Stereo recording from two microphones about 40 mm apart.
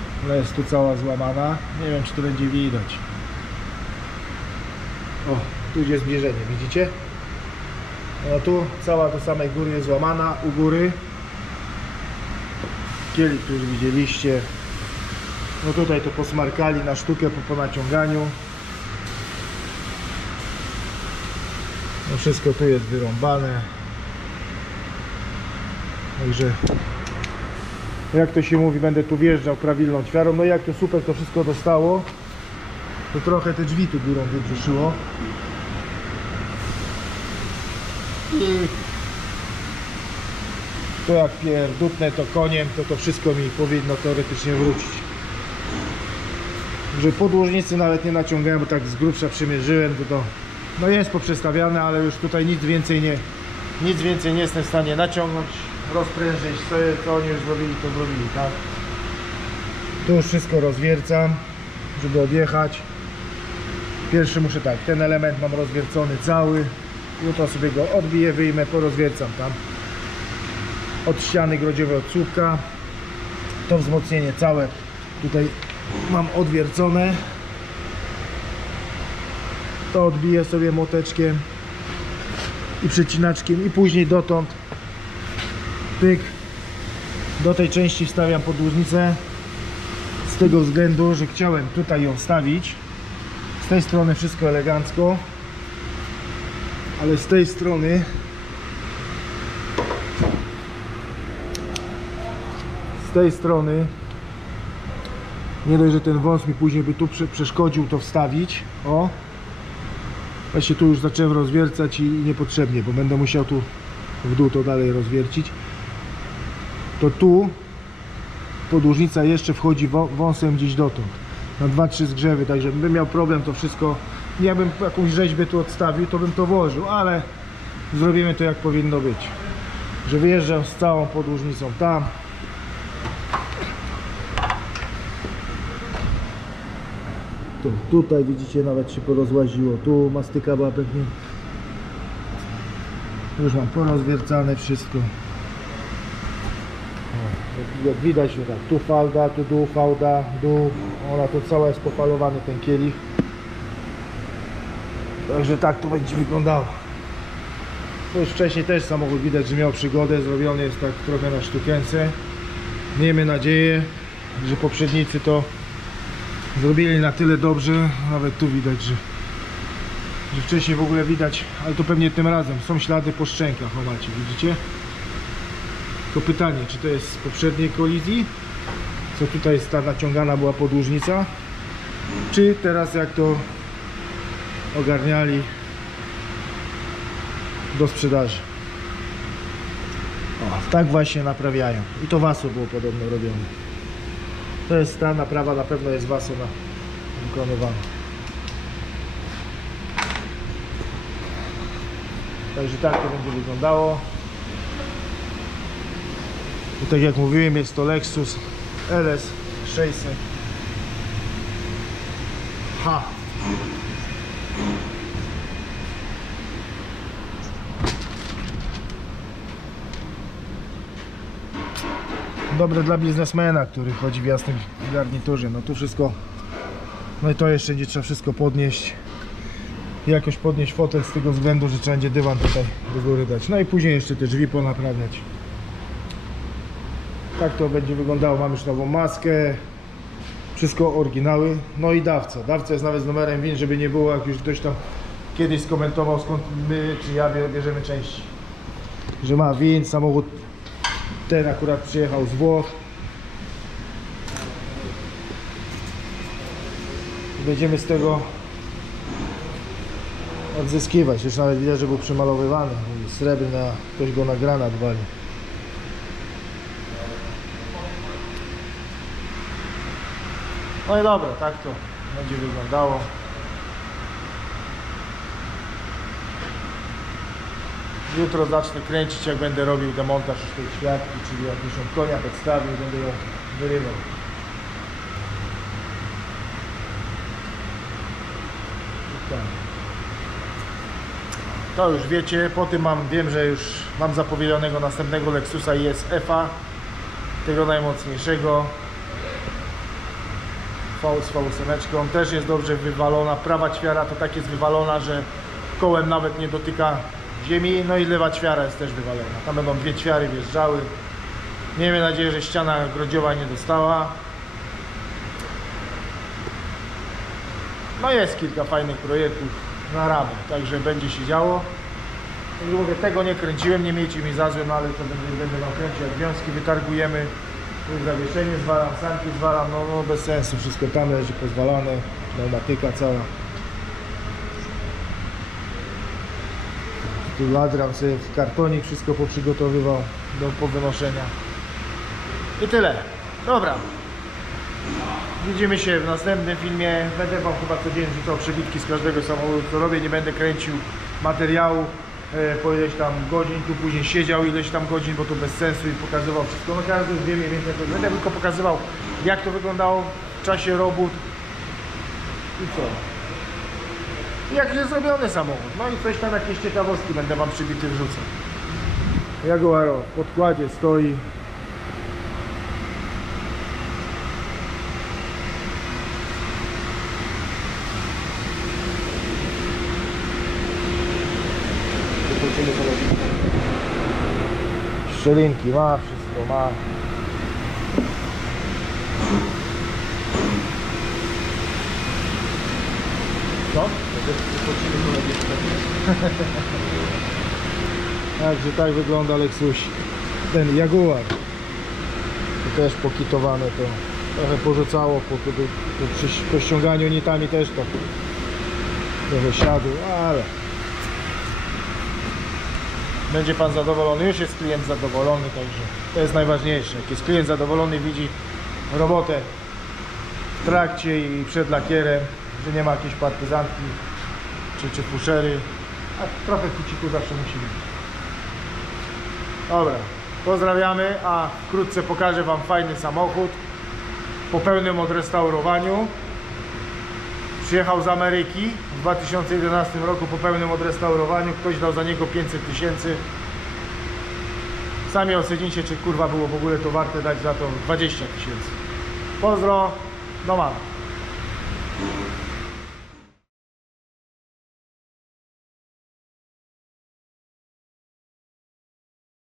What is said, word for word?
Ona jest tu cała złamana. Nie wiem, czy to będzie widać. O, tu idzie zbliżenie, widzicie? No tu cała do samej góry jest złamana, u góry. Kielich tu już widzieliście. No tutaj to posmarkali na sztukę po ponaciąganiu. No wszystko tu jest wyrąbane. Także jak to się mówi, będę tu wjeżdżał prawilną ćwiarą. No i jak to super to wszystko dostało, to trochę te drzwi tu górą wybrzuszyło. I to jak pierdutnę to koniem, to to wszystko mi powinno teoretycznie wrócić. Że podłożnicy nawet nie naciągałem, bo tak z grubsza przymierzyłem, to, to no jest poprzestawiane, ale już tutaj nic więcej nie nic więcej nie jestem w stanie naciągnąć, rozprężyć, co, co oni już zrobili, to zrobili, tak? Tu już wszystko rozwiercam, żeby odjechać. Pierwszy muszę tak, ten element mam rozwiercony cały, jutro sobie go odbiję, wyjmę, porozwiercam tam. Od ściany grodziowej, od słupka. To wzmocnienie całe tutaj mam odwiercone. To odbiję sobie młoteczkiem i przecinaczkiem i później dotąd pyk, do tej części wstawiam podłużnicę z tego względu, że chciałem tutaj ją wstawić. Z tej strony wszystko elegancko, ale z tej strony z tej strony nie dość, że ten wąs mi później by tu przeszkodził to wstawić. O, właśnie tu już zacząłem rozwiercać i niepotrzebnie, bo będę musiał tu w dół to dalej rozwiercić. To tu podłużnica jeszcze wchodzi wąsem gdzieś dotąd na dwa trzy zgrzewy, także bym miał problem to wszystko. Ja bym jakąś rzeźbę tu odstawił, to bym to włożył, ale zrobimy to jak powinno być, że wyjeżdżam z całą podłużnicą tam. Tu, tutaj widzicie, nawet się porozłaziło, tu mastyka była pewnie. Już mam porozwiercane wszystko. O, jak widać, no tak, tu fałda, tu dół, fałda, dół. Ona to cała jest pofalowany ten kielich. Także tak to będzie wyglądało. To już wcześniej też samochód widać, że miał przygodę, zrobiony jest tak trochę na sztukence. Miejmy nadzieję, że poprzednicy to zrobili na tyle dobrze, nawet tu widać, że, że wcześniej w ogóle widać, ale to pewnie tym razem są ślady po szczękach, o macie, widzicie? Tylko pytanie, czy to jest z poprzedniej kolizji, co tutaj jest ta naciągana była podłużnica, czy teraz jak to ogarniali do sprzedaży. O, tak właśnie naprawiają i to waso było podobno robione. To jest ta naprawa, na pewno jest waso na, wykonywana. Także tak to będzie wyglądało. I tak jak mówiłem, jest to Lexus L S sześćset H. Dobre dla biznesmena, który chodzi w jasnym garniturze. No tu wszystko, no i to jeszcze będzie trzeba wszystko podnieść i jakoś podnieść fotel z tego względu, że trzeba będzie dywan tutaj do góry dać. No i później jeszcze te drzwi ponaprawiać. Tak to będzie wyglądało. Mam już nową maskę, Wszystko oryginały, no i dawca. Dawca jest nawet z numerem win, żeby nie było, jak już ktoś tam kiedyś skomentował, skąd my czy ja bierzemy części. Że ma win, samochód ten akurat przyjechał z Włoch. Będziemy z tego odzyskiwać. Już nawet widać, że był przemalowywany. Srebrna, ktoś go na granat wali. No i dobra, tak to będzie wyglądało. Jutro zacznę kręcić, jak będę robił demontaż już tej światki, czyli jak już on konia podstawił, będę ją wyrywał. To już wiecie, po tym mam, wiem, że już mam zapowiedzianego następnego Lexusa I S F-a, tego najmocniejszego. V z V osiem, też jest dobrze wywalona, prawa ćwiara to tak jest wywalona, że kołem nawet nie dotyka ziemi, no i lewa ćwiara jest też wywalona. Tam będą dwie ćwiary wjeżdżały. Miejmy nadzieję, że ściana grodziowa nie dostała. No jest kilka fajnych projektów na ramę, także będzie się działo. Jak mówię, tego nie kręciłem, nie miejcie mi za złe, no ale to będę, będę wam kręcił, jak wiązki wytargujemy. Tu zawieszenie zwalam, sanki zwalam, no, no bez sensu, wszystko tam leży pozwalane, pneumatyka cała. Tu ladram sobie w kartonik, wszystko poprzygotowywał do powynoszenia. I tyle. Dobra. Widzimy się w następnym filmie. Będę wam chyba codziennie rzucał przebitki z każdego samochodu, co robię. Nie będę kręcił materiału po ileś tam godzin, tu później siedział ileś tam godzin, bo to bez sensu i pokazywał wszystko. No każdy już wie mniej więcej, będę tylko pokazywał, jak to wyglądało w czasie robót i co. Jak jest zrobiony samochód. No i coś tam, jakieś ciekawostki będę wam przybity wrzucał. Jaguar w podkładzie stoi. Szczelinki ma, wszystko ma. Co? Także tak wygląda Lexus. Ten Jaguar. To też pokitowane to. Trochę porzucało po, po, po, po ściąganiu nitami też to trochę siadło, ale będzie pan zadowolony, już jest klient zadowolony, także to jest najważniejsze. Jak jest klient zadowolony, widzi robotę w trakcie i przed lakierem, że nie ma jakiejś partyzantki czy, czy fuszery, a trochę kiciku zawsze musi być. Dobra, pozdrawiamy, a wkrótce pokażę wam fajny samochód po pełnym odrestaurowaniu. Przyjechał z Ameryki w dwa tysiące jedenastym roku po pełnym odrestaurowaniu. Ktoś dał za niego pięćset tysięcy. Sami ocenicie, czy kurwa było w ogóle to warte dać za to dwadzieścia tysięcy. Pozdro, do mamy.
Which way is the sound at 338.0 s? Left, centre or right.
Right.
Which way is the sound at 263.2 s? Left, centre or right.
Right.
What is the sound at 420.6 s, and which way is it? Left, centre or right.
Speech, right.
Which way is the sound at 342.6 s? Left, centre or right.
Centre.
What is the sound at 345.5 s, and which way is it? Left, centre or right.
A man's voice, centre.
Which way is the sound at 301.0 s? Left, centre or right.
Centre.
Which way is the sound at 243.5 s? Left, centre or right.
Right.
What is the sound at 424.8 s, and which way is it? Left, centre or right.
Speech, right.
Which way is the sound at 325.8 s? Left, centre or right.
Right.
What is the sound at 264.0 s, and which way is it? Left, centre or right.
Speech, right.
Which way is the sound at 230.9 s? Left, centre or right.
Right.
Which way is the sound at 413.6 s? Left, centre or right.
Right.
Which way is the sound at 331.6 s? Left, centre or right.
Right.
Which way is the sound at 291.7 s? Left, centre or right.
Centre.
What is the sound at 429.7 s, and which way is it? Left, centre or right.
Speech, centre.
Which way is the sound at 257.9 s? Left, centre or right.
Right.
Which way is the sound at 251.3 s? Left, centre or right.
Right.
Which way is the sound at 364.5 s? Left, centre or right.
Right.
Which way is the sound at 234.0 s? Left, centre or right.
Right.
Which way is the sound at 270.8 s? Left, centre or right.
Centre.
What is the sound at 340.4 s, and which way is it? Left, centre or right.
Speech, right.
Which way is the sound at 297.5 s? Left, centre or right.
Centre.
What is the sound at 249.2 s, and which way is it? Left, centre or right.
Speech, right.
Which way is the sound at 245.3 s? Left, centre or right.
Centre.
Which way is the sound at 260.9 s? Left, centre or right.
Right.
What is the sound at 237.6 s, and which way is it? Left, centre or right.
Speech, centre.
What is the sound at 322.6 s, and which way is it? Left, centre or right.
Speech, right.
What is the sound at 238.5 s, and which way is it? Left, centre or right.
Speech, right.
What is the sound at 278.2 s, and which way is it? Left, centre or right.
A man's voice, centre.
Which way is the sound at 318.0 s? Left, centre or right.
Right.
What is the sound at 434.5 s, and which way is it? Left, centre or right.
Speech, centre.